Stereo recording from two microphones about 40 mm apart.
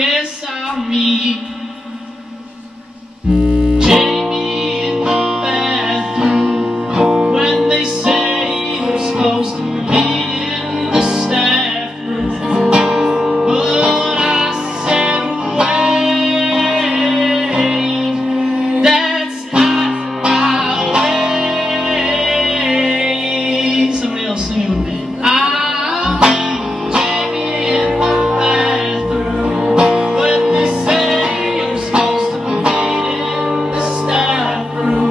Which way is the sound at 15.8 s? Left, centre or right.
Centre.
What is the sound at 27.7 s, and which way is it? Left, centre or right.
Music, right.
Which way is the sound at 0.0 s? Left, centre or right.
Centre.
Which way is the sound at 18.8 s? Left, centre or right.
Centre.